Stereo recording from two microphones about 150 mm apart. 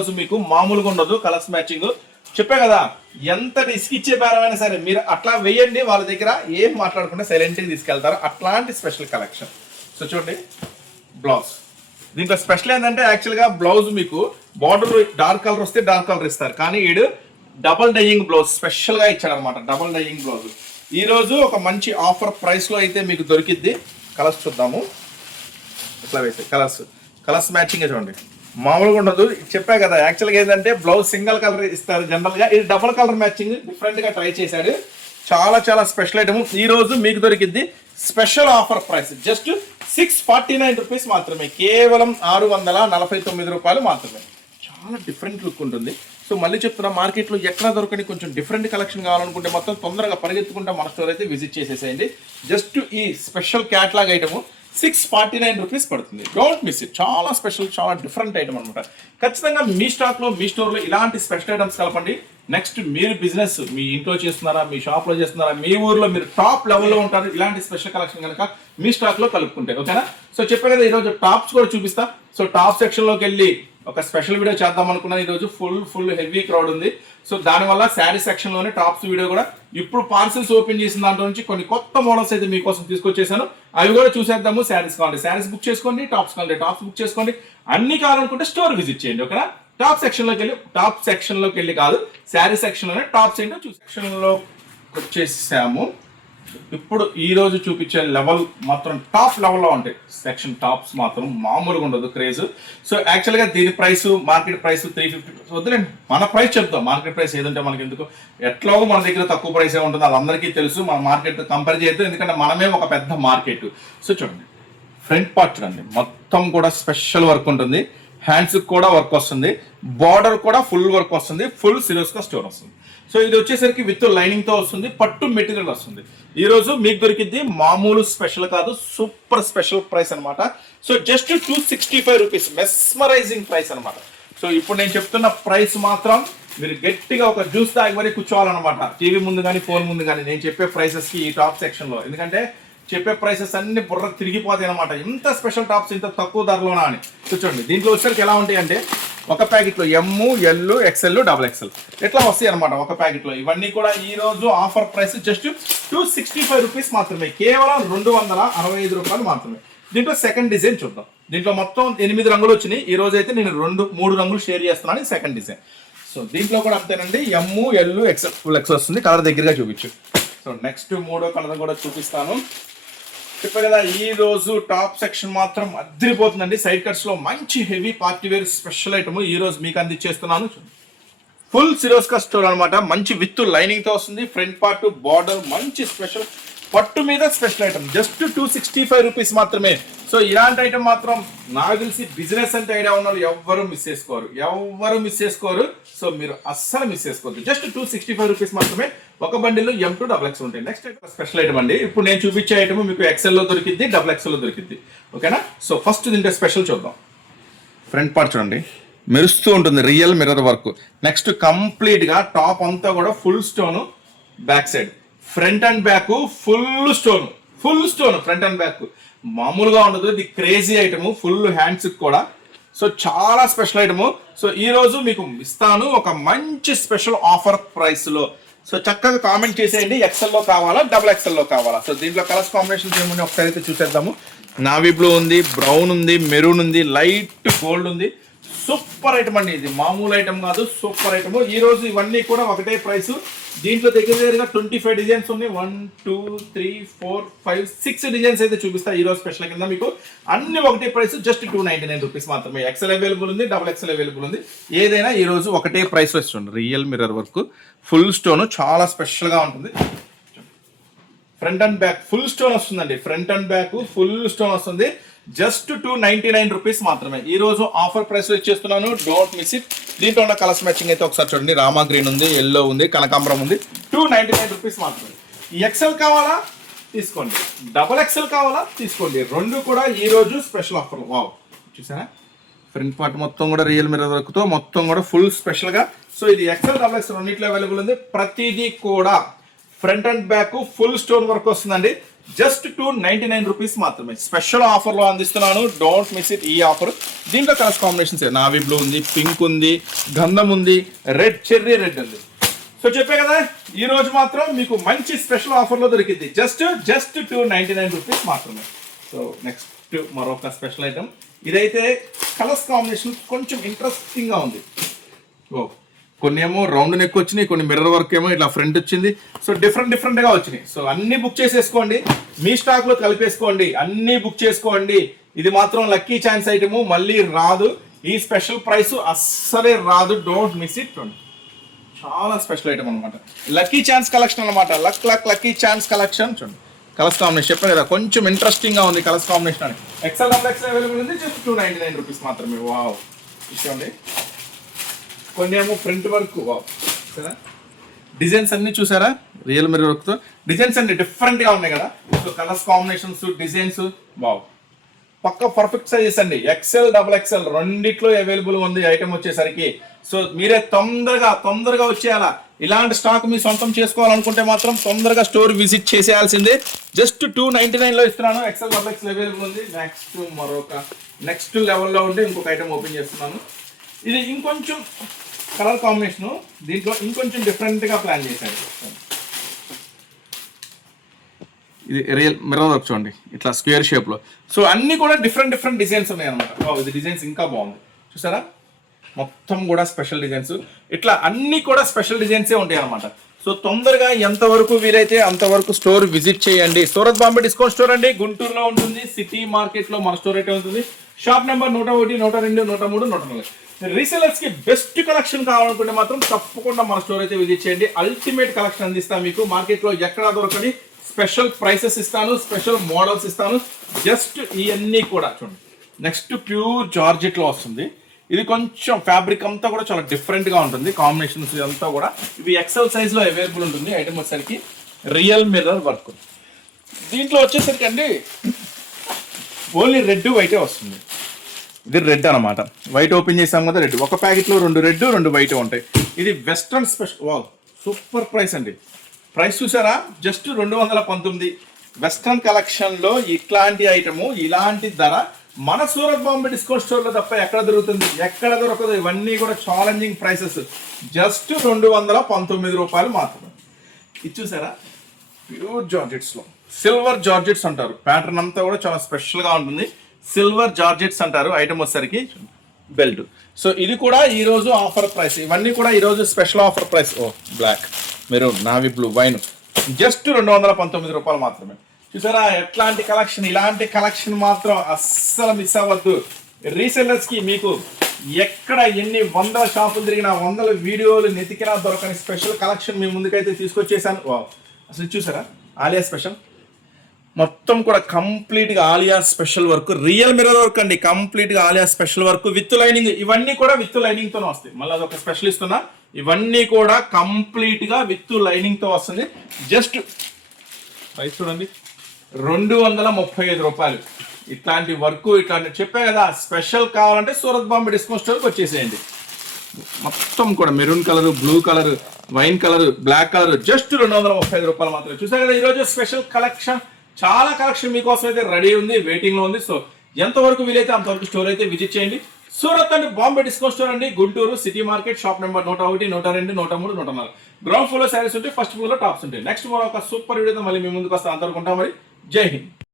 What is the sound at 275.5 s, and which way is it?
Speech, 5° left (ahead or behind).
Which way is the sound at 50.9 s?
20° right (ahead or behind).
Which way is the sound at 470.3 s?
10° right (ahead or behind).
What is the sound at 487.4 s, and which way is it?
Speech, 10° right (ahead or behind).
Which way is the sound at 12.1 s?
5° right (ahead or behind).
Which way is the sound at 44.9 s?
25° right (ahead or behind).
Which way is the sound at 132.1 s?
45° right (ahead or behind).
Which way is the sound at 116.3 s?
10° right (ahead or behind).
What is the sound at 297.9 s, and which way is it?
Speech, 50° right (ahead or behind).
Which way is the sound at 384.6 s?
15° right (ahead or behind).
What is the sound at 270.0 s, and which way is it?
Speech, 40° right (ahead or behind).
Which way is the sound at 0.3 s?
30° left (ahead or behind).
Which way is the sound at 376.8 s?
Centre (ahead or behind).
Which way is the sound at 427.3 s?
40° right (ahead or behind).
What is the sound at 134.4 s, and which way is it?
Speech, 5° right (ahead or behind).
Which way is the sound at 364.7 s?
60° right (ahead or behind).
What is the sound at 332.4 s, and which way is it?
Speech, 30° right (ahead or behind).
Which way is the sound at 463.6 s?
30° right (ahead or behind).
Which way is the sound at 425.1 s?
40° right (ahead or behind).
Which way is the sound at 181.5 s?
20° right (ahead or behind).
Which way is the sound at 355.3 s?
10° right (ahead or behind).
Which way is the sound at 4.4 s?
45° right (ahead or behind).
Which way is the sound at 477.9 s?
5° right (ahead or behind).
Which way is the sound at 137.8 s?
20° right (ahead or behind).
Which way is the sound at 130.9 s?
65° right (ahead or behind).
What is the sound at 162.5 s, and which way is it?
Speech, 35° right (ahead or behind).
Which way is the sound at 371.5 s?
10° right (ahead or behind).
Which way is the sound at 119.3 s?
30° right (ahead or behind).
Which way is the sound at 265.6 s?
15° right (ahead or behind).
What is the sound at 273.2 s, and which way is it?
Speech, 15° right (ahead or behind).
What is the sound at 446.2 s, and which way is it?
Speech, 15° right (ahead or behind).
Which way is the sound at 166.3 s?
60° right (ahead or behind).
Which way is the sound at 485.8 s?
15° right (ahead or behind).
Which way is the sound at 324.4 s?
15° right (ahead or behind).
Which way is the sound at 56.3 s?
40° right (ahead or behind).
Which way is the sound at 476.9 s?
15° right (ahead or behind).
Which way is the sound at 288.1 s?
10° right (ahead or behind).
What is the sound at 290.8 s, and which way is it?
Speech, 10° right (ahead or behind).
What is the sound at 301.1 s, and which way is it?
Speech, 15° right (ahead or behind).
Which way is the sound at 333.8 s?
50° right (ahead or behind).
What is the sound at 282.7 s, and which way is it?
Speech, 25° right (ahead or behind).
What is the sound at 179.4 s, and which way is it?
Speech, 15° right (ahead or behind).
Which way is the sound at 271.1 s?
45° right (ahead or behind).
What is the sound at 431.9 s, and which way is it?
Speech, 15° left (ahead or behind).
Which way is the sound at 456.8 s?
Centre (ahead or behind).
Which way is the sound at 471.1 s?
10° left (ahead or behind).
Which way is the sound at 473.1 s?
10° left (ahead or behind).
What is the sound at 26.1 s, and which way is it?
Speech, 25° right (ahead or behind).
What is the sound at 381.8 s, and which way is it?
Speech, 25° right (ahead or behind).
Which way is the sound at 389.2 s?
5° right (ahead or behind).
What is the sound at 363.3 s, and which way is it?
Speech, 55° right (ahead or behind).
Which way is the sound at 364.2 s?
35° right (ahead or behind).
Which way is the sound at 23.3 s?
30° right (ahead or behind).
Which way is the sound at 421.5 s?
15° right (ahead or behind).